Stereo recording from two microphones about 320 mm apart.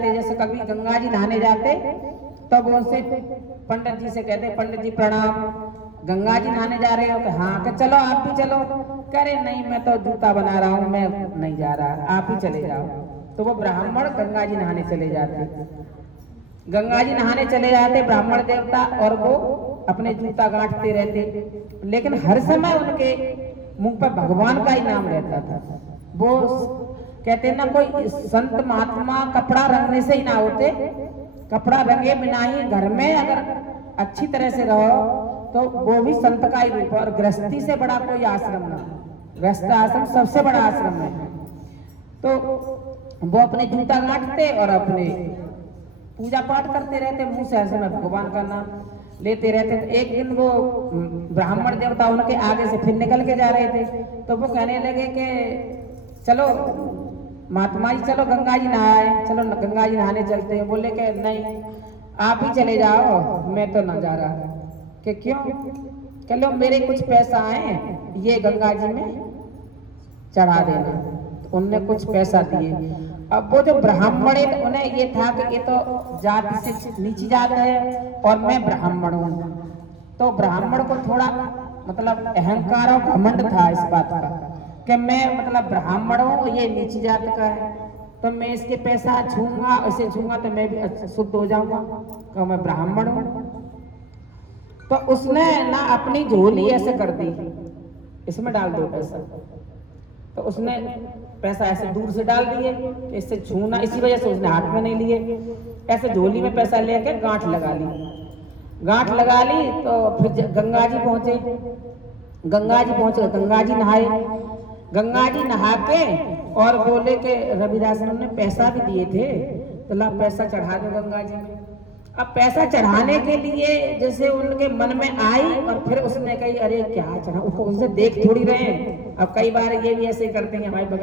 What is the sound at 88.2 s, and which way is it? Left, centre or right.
A woman's voice, centre.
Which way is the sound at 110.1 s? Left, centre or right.
Centre.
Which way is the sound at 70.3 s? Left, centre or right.
Centre.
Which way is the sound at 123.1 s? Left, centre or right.
Centre.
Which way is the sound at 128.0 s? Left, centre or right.
Centre.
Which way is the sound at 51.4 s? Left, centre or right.
Centre.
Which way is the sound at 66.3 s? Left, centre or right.
Centre.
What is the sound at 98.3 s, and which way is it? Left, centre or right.
A woman's voice, centre.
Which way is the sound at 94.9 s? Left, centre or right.
Centre.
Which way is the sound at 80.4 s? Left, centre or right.
Centre.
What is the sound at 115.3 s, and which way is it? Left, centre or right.
A woman's voice, centre.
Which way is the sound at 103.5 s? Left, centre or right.
Centre.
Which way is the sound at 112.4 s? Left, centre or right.
Centre.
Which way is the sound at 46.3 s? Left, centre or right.
Centre.